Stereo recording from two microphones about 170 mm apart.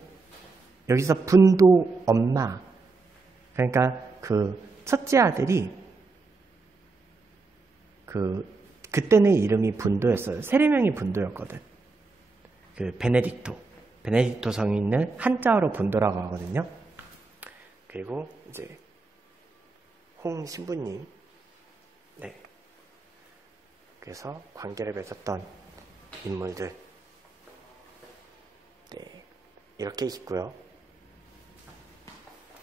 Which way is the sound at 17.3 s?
10° right (ahead or behind).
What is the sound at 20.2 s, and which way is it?
Speech, 20° right (ahead or behind).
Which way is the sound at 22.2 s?
10° right (ahead or behind).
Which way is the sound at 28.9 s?
25° right (ahead or behind).